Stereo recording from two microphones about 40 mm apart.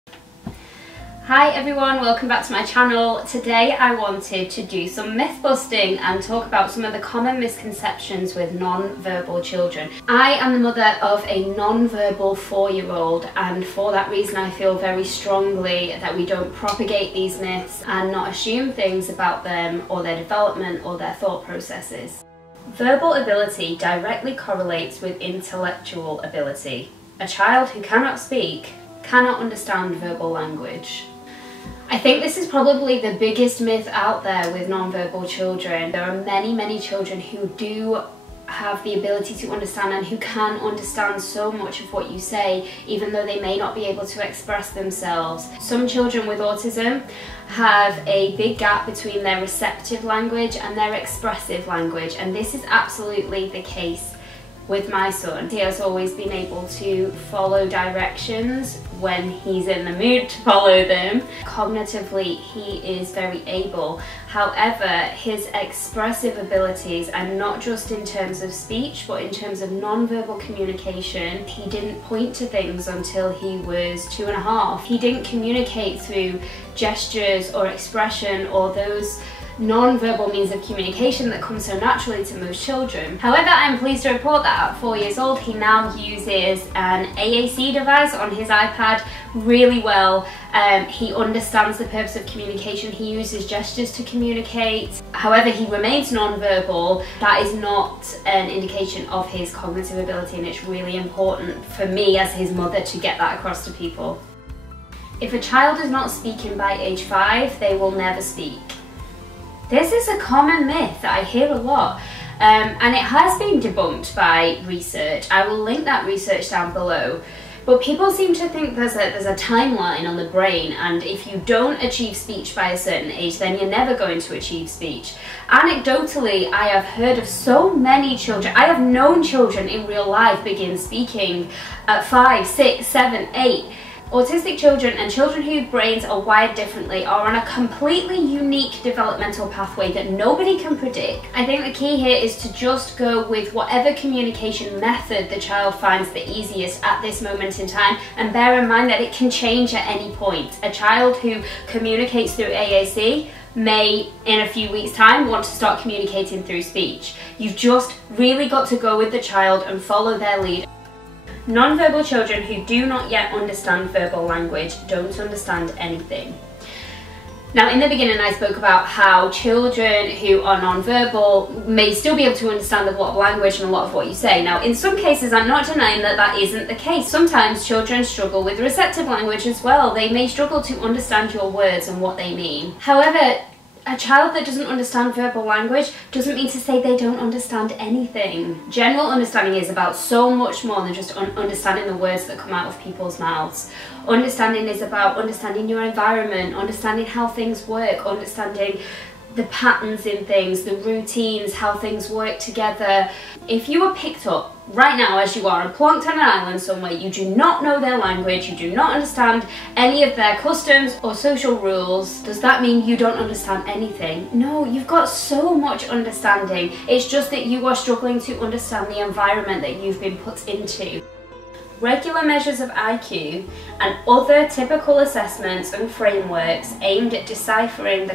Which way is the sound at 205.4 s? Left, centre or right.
Centre.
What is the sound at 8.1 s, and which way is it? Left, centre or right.
Speech, centre.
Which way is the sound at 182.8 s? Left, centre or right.
Centre.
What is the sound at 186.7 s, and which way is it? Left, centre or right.
A woman's voice, centre.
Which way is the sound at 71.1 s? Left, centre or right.
Centre.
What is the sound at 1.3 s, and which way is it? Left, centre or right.
Speech, centre.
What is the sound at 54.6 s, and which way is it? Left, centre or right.
A woman's voice, centre.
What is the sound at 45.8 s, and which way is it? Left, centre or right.
A woman's voice, centre.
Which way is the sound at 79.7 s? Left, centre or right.
Centre.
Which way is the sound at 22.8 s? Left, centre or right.
Centre.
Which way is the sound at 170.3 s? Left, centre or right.
Centre.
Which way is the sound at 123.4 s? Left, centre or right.
Centre.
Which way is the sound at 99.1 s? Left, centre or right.
Centre.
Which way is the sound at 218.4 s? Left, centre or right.
Centre.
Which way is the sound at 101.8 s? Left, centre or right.
Centre.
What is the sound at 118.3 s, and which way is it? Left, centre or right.
A woman's voice, centre.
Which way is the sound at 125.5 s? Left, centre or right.
Centre.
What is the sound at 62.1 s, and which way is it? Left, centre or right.
A woman's voice, centre.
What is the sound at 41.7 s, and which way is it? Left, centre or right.
A woman's voice, centre.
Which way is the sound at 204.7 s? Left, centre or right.
Centre.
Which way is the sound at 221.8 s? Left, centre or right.
Centre.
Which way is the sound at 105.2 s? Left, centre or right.
Centre.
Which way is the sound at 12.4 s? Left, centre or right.
Centre.